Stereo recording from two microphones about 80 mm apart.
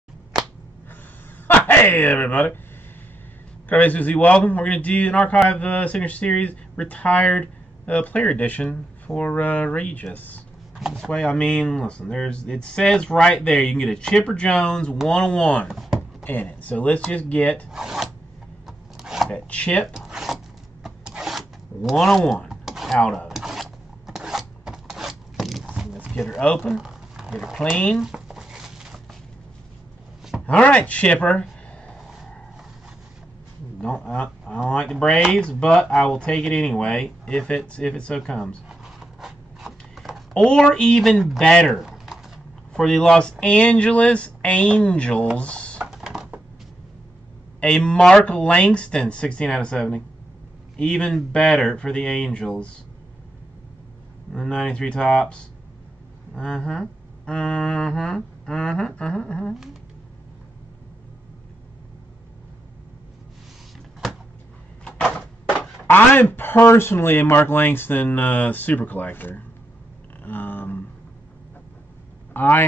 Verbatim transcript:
Hey everybody, Carface Susie, welcome. We're going to do an Archive uh, Signature Series Retired uh, Player Edition for uh, Regis. This way, I mean, listen, there's it says right there you can get a Chipper Jones one oh one in it. So let's just get that Chip one oh one out of it. Let's get her open, get her clean. Alright, Chipper. Don't I, I don't like the Braves, but I will take it anyway if it's if it so comes. Or even better, for the Los Angeles Angels, a Mark Langston sixteen out of seventy. Even better for the Angels. The ninety-three tops. Uh-huh. Uh-huh. Uh-huh. Uh-huh. I'm personally a Mark Langston uh, super collector. Um, I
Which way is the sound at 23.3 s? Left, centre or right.
Centre.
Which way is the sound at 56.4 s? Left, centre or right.
Centre.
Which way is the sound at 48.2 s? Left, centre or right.
Centre.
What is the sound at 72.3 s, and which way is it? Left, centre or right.
Speech, left.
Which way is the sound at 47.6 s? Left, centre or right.
Centre.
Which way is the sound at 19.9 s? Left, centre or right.
Centre.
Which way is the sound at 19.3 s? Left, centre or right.
Centre.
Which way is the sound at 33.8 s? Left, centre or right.
Centre.